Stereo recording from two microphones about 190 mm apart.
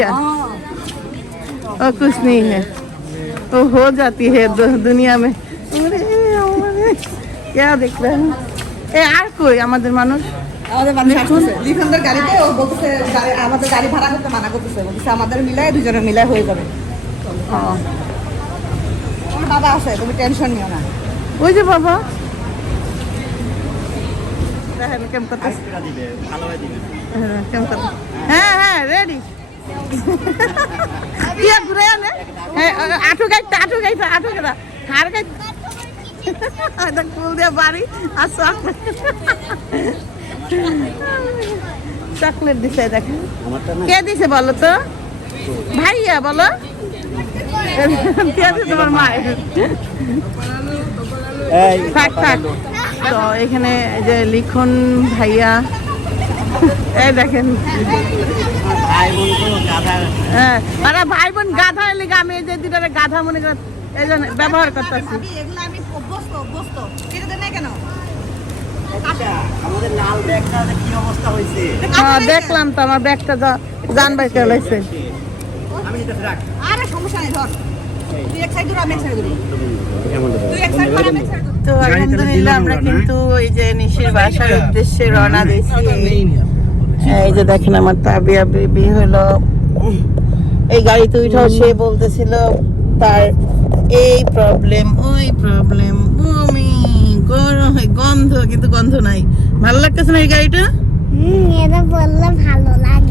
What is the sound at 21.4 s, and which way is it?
Speech, centre (ahead or behind).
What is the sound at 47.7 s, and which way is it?
Speech, centre (ahead or behind).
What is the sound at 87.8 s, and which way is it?
Speech, 15° right (ahead or behind).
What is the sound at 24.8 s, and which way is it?
Speech, 10° left (ahead or behind).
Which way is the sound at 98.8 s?
Centre (ahead or behind).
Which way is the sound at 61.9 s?
Centre (ahead or behind).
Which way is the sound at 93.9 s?
Centre (ahead or behind).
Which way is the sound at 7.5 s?
10° left (ahead or behind).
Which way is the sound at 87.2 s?
30° right (ahead or behind).